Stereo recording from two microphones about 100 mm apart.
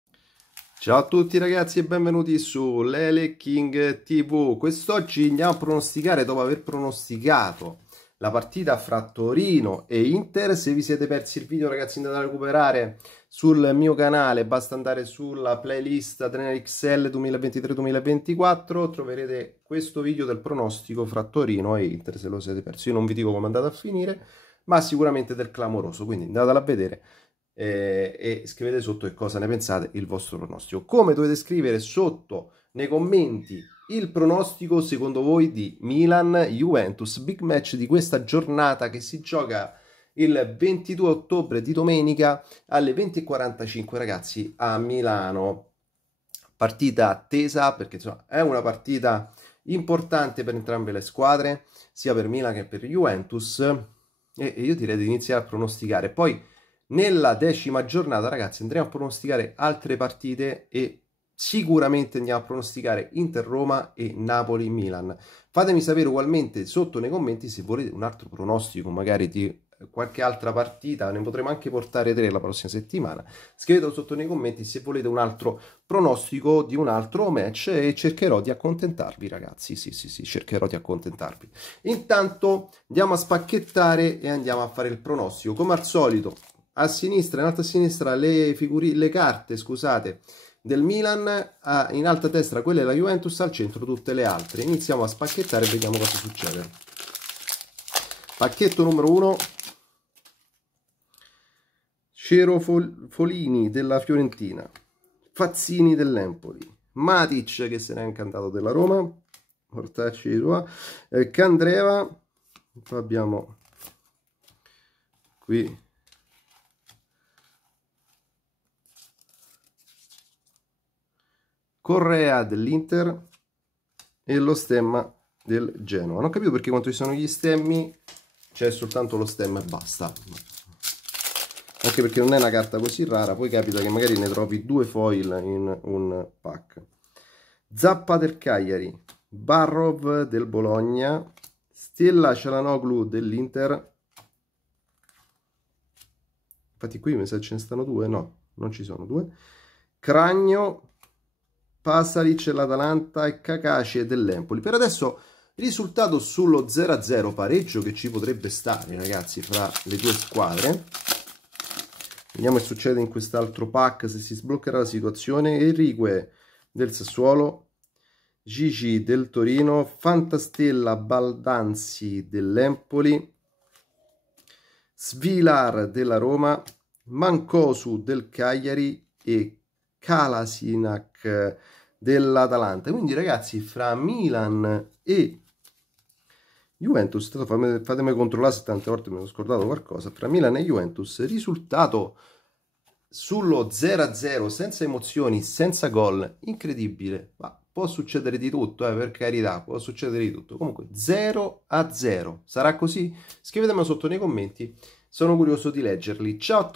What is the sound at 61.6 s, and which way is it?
Speech, 35° left (ahead or behind).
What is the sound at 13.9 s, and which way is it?
Speech, 25° left (ahead or behind).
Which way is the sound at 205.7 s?
10° left (ahead or behind).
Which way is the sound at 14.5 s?
Centre (ahead or behind).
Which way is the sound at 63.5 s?
30° left (ahead or behind).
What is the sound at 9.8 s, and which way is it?
Speech, 10° left (ahead or behind).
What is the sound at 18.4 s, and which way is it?
Speech, 5° right (ahead or behind).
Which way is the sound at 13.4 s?
40° left (ahead or behind).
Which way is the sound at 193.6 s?
5° right (ahead or behind).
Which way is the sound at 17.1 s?
40° left (ahead or behind).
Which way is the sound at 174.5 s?
Centre (ahead or behind).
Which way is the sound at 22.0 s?
50° left (ahead or behind).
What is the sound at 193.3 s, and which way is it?
Speech, 20° right (ahead or behind).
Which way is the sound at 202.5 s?
15° left (ahead or behind).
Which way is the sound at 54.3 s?
20° left (ahead or behind).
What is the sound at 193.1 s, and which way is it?
Speech, 40° right (ahead or behind).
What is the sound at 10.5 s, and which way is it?
Speech, 35° left (ahead or behind).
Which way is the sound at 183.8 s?
5° right (ahead or behind).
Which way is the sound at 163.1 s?
10° left (ahead or behind).